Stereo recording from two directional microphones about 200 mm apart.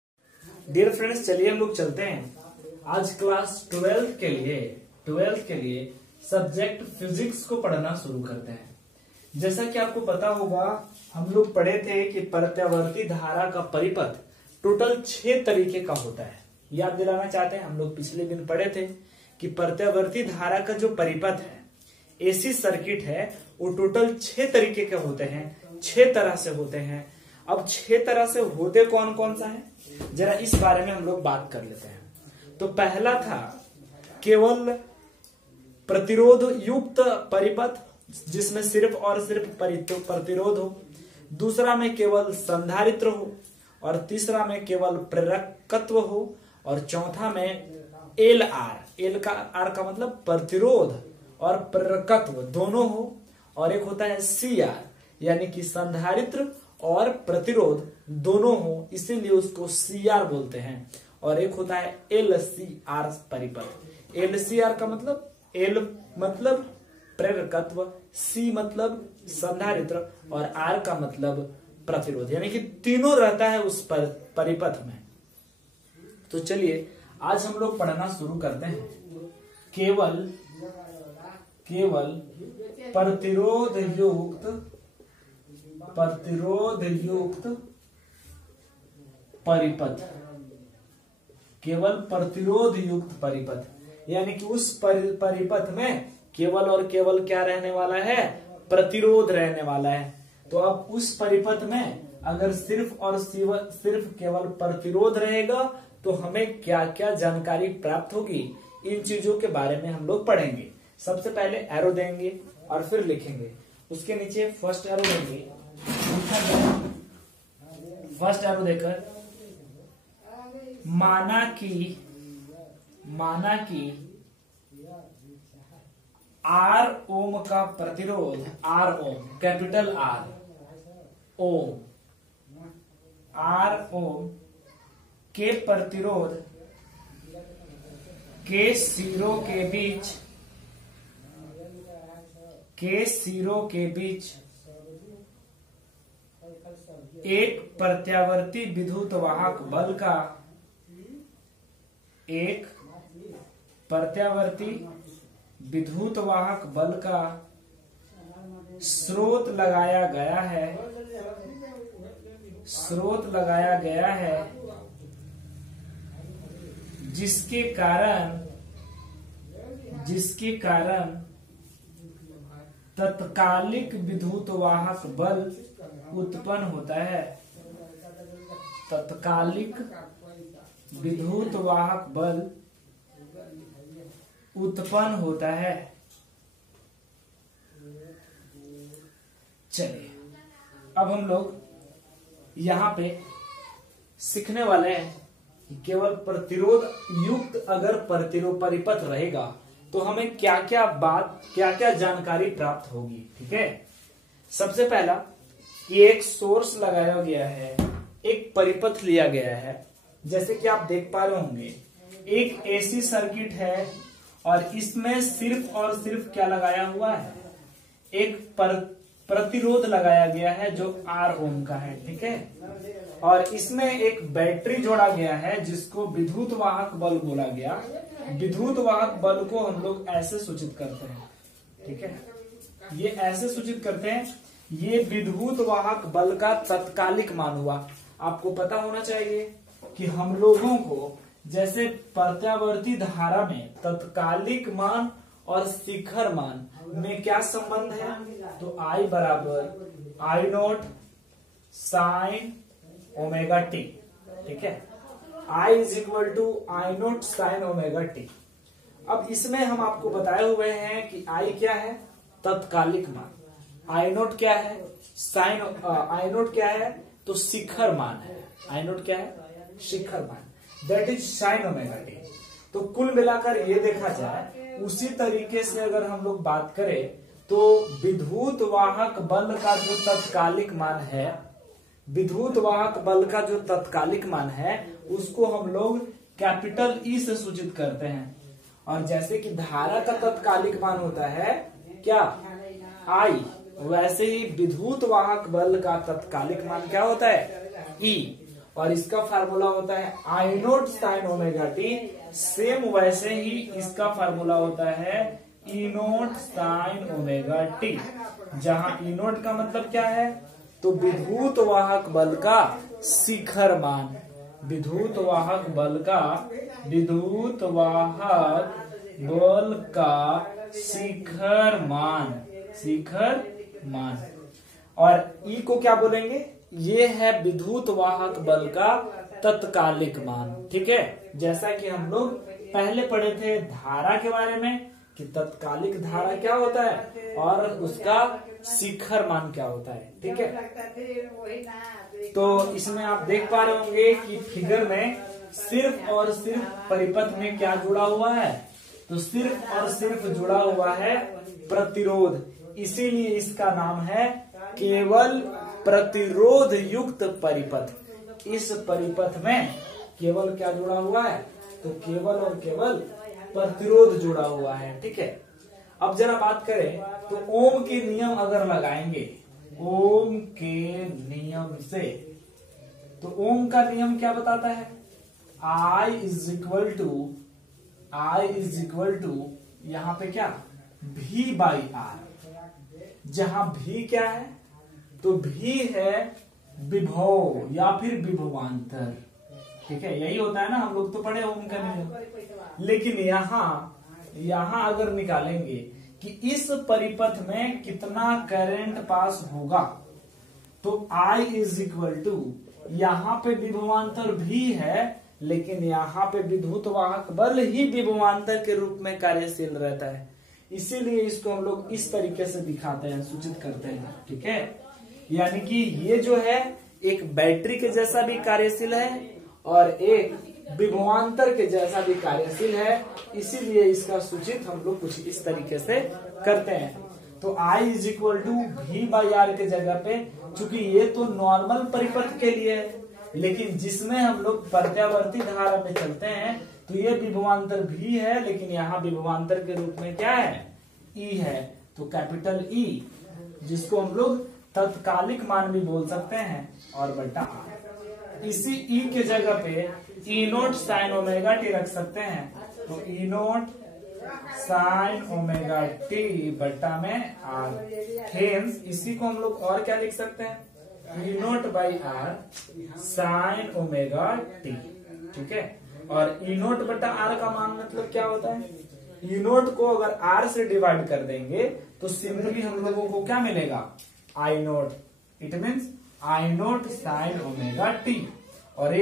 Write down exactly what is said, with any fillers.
Dear friends, चलिए हम लोग चलते हैं आज क्लास ट्वेल्थ के लिए ट्वेल्थ के लिए सब्जेक्ट फिजिक्स को पढ़ना शुरू करते हैं। जैसा कि आपको पता होगा, हम लोग पढ़े थे कि प्रत्यावर्ती धारा का परिपथ टोटल छह तरीके का होता है। याद दिलाना चाहते हैं, हम लोग पिछले दिन पढ़े थे कि प्रत्यावर्ती धारा का जो परिपथ है, एसी सर्किट है, वो टोटल छह तरीके के होते हैं, छह तरह से होते हैं। अब छह तरह से होते कौन कौन सा है, जरा इस बारे में हम लोग बात कर लेते हैं। तो पहला था केवल प्रतिरोध युक्त परिपथ, जिसमें सिर्फ और सिर्फ प्रतिरोध हो। दूसरा में केवल संधारित्र हो, और तीसरा में केवल प्रेरकत्व हो, और चौथा में एल आर एल का आर का मतलब प्रतिरोध और प्रेरकत्व दोनों हो, और एक होता है सी आर यानी कि संधारित्र और प्रतिरोध दोनों हो, इसीलिए उसको सी आर बोलते हैं। और एक होता है एल सी आर परिपथ। एल सी आर का मतलब एल मतलब प्रेरकत्व, सी मतलब संधारित्र, और आर का मतलब प्रतिरोध, यानी कि तीनों रहता है उस पर परिपथ में। तो चलिए आज हम लोग पढ़ना शुरू करते हैं। केवल केवल प्रतिरोध युक्त प्रतिरोध युक्त परिपथ, केवल प्रतिरोध युक्त परिपथ, यानी कि उस परिपथ में केवल और केवल क्या रहने वाला है, प्रतिरोध रहने वाला है। तो अब उस परिपथ में अगर सिर्फ और सिर्फ केवल प्रतिरोध रहेगा तो हमें क्या क्या जानकारी प्राप्त होगी, इन चीजों के बारे में हम लोग पढ़ेंगे। सबसे पहले एरो देंगे और फिर लिखेंगे, उसके नीचे फर्स्ट एरो देंगे। फर्स्ट एरो देकर माना कि माना कि आर ओम का प्रतिरोध, are Om capital R Om are ओम के प्रतिरोध के सिरों के बीच के सिरों के बीच एक प्रत्यावर्ती विद्युत वाहक बल का एक प्रत्यावर्ती विद्युत वाहक बल का स्रोत लगाया गया है स्रोत लगाया गया है जिसके कारण जिसके कारण तत्कालिक विद्युत वाहक बल उत्पन्न होता है तत्कालिक विद्युत वाहक बल उत्पन्न होता है। चलिए अब हम लोग यहाँ पे सीखने वाले हैं कि केवल प्रतिरोध युक्त अगर प्रतिरोध परिपथ रहेगा तो हमें क्या क्या बात क्या क्या जानकारी प्राप्त होगी। ठीक है, सबसे पहला कि एक सोर्स लगाया गया है, एक परिपथ लिया गया है। जैसे कि आप देख पा रहे होंगे, एक एसी सर्किट है और इसमें सिर्फ और सिर्फ क्या लगाया हुआ है, एक पर, प्रतिरोध लगाया गया है जो आर ओम का है। ठीक है, और इसमें एक बैटरी जोड़ा गया है जिसको विद्युत वाहक बल बोला गया। विद्युत वाहक बल को हम लोग ऐसे सूचित करते हैं। ठीक है, ये ऐसे सूचित करते हैं, ये विद्युत वाहक बल का तत्कालिक मान हुआ। आपको पता होना चाहिए कि हम लोगों को जैसे प्रत्यावर्ती धारा में तत्कालिक मान और शिखर मान में क्या संबंध है, तो आई बराबर आई नॉट साइन ओमेगा टी, ठीक है। I is equal to I note sine omega T. अब इसमें हम आपको बताए हुए हैं कि I क्या है, तत्कालिक मान, आई नोट क्या है, साइन आई नोट क्या है, तो शिखर मान है, आई नोट क्या है, शिखर मान, that is sine omega T. तो कुल मिलाकर ये देखा जाए, उसी तरीके से अगर हम लोग बात करें तो विद्युत वाहक बल का जो तत्कालिक मान है, विद्युत वाहक बल का जो तत्कालिक मान है उसको हम लोग कैपिटल ई से सूचित करते हैं। और जैसे कि धारा का तत्कालिक मान होता है क्या, आई, वैसे ही विद्युत वाहक बल का तत्कालिक मान क्या होता है, ई। और इसका फार्मूला होता है आई note sine omega T. Same वैसे ही इसका फार्मूला होता है ई नोट साइन ओमेगा टी, जहां ई नोट का मतलब क्या है, तो विद्युत वाहक बल का शिखर मान, विद्युत वाहक बल का विद्युत वाहक बल का शिखर मान, शिखर मान। और ई को क्या बोलेंगे, ये है विद्युत वाहक बल का तत्कालिक मान, ठीक है। जैसा कि हम लोग पहले पढ़े थे धारा के बारे में कि तत्कालिक धारा क्या होता है और उसका शिखर मान क्या होता है, ठीक है। तो इसमें आप देख पा रहे होंगे कि फिगर में सिर्फ और सिर्फ परिपथ में क्या जुड़ा हुआ है, तो सिर्फ और सिर्फ जुड़ा हुआ है प्रतिरोध, इसीलिए इसका नाम है केवल प्रतिरोध युक्त परिपथ। इस परिपथ में केवल क्या जुड़ा हुआ है, तो केवल और केवल प्रतिरोध जुड़ा हुआ है, ठीक है। अब जरा बात करें तो ओम के नियम अगर लगाएंगे, ओम के नियम से, तो ओम का नियम क्या बताता है, I is equal to I is equal to यहाँ पे क्या, V बाई आर, जहां V क्या है, तो V है विभव या फिर विभवांतर, ठीक है। यही होता है ना, हम लोग तो पढ़े ओम का नियम। लेकिन यहाँ यहाँ अगर निकालेंगे कि इस परिपथ में कितना करंट पास होगा, तो I इज इक्वल टू, यहाँ पे विभवांतर भी है लेकिन यहाँ पे विद्युत वाहक बल ही विभवांतर के रूप में कार्यशील रहता है, इसीलिए इसको हम लोग इस तरीके से दिखाते हैं, सूचित करते हैं, ठीक है। यानी कि ये जो है एक बैटरी के जैसा भी कार्यशील है और एक विभवांतर के जैसा भी कार्यशील है, इसीलिए इसका सूचित हम लोग कुछ इस तरीके से करते हैं। तो I is equal to we by are के जगह पे, चूंकि ये तो नॉर्मल परिपथ के लिए है, लेकिन जिसमें हम लोग प्रत्यावर्ती धारा में चलते हैं तो ये विभवांतर भी है, लेकिन यहाँ विभवांतर के रूप में क्या है, E है, तो कैपिटल E, जिसको हम लोग तत्कालिक मान भी बोल सकते हैं, और बटा R। इसी E के जगह पे ई नोट साइन ओमेगा टी रख सकते हैं, तो ई नोट साइन ओमेगा टी बटा में आर। हेंस इसी को हम लोग और क्या लिख सकते हैं, ई note by are sine omega T, ठीक है। और ई नोट बटा आर का मान मतलब क्या होता है, ई नोट को अगर आर से डिवाइड कर देंगे तो सिंपली हम लोगों को क्या मिलेगा, आई note, it means I note sine omega T. और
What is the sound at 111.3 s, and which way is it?
A man's voice, centre (ahead or behind).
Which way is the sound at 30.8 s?
25° right (ahead or behind).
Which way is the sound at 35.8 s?
Centre (ahead or behind).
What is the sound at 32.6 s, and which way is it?
Speech, 5° right (ahead or behind).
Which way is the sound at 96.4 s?
10° left (ahead or behind).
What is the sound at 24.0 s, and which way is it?
Speech, centre (ahead or behind).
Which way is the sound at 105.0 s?
10° left (ahead or behind).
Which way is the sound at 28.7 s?
20° right (ahead or behind).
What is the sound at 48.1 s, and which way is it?
Speech, centre (ahead or behind).